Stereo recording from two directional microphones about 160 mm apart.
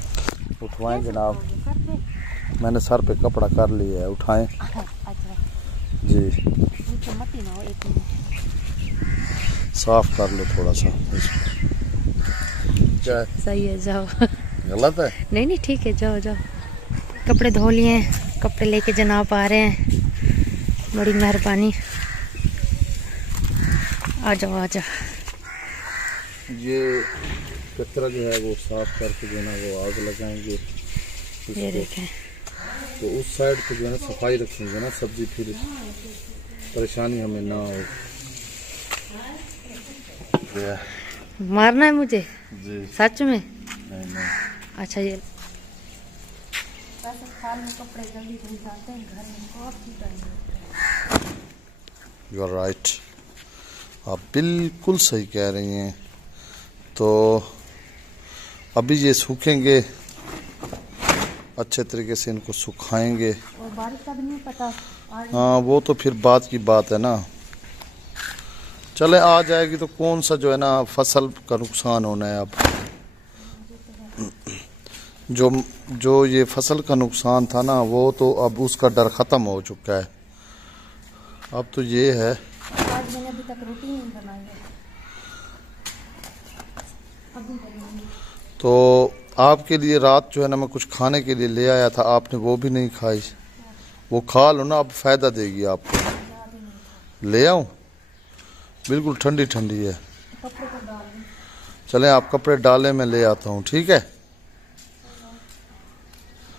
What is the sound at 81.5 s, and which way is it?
Speech, 10° right (ahead or behind).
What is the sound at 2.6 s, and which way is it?
Speech, 15° left (ahead or behind).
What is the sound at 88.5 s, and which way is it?
A man's voice, 10° right (ahead or behind).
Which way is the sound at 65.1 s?
5° right (ahead or behind).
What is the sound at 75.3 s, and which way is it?
A man's voice, 10° right (ahead or behind).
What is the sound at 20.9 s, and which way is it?
Speech, centre (ahead or behind).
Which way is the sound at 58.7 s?
20° right (ahead or behind).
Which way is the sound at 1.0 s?
15° left (ahead or behind).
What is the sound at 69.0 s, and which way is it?
A man's voice, 5° right (ahead or behind).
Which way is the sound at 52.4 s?
20° right (ahead or behind).